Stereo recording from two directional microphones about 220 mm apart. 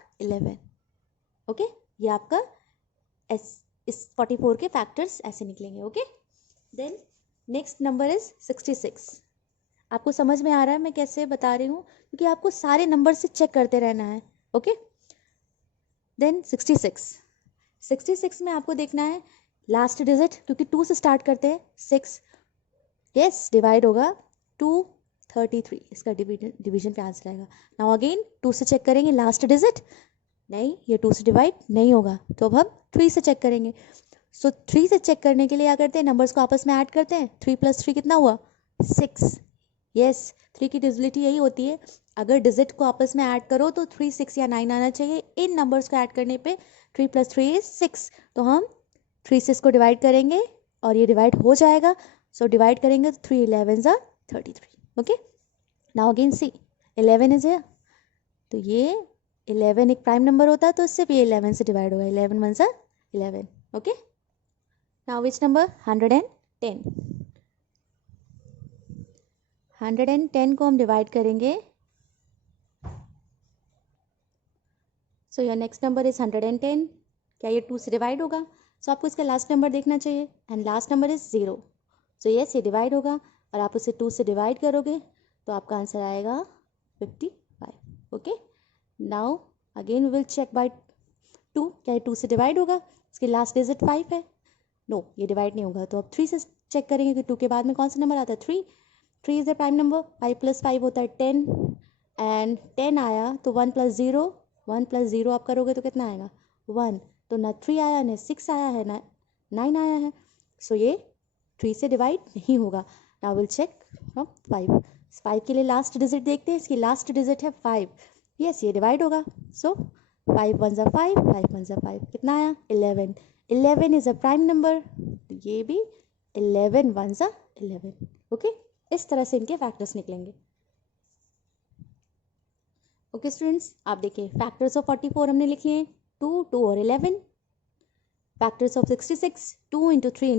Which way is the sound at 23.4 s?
50° left (ahead or behind).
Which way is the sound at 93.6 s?
30° left (ahead or behind).